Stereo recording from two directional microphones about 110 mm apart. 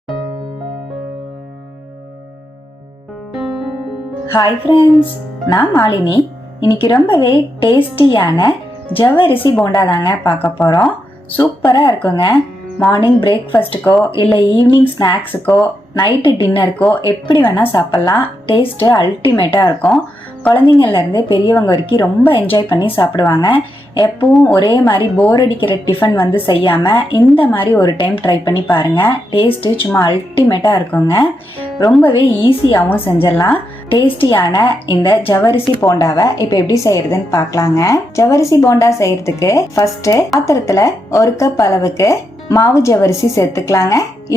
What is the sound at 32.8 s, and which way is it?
A woman's voice, 20° left (ahead or behind).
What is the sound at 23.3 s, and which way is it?
Speech, 50° left (ahead or behind).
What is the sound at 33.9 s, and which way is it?
Speech, 40° left (ahead or behind).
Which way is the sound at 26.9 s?
50° left (ahead or behind).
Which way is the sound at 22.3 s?
45° left (ahead or behind).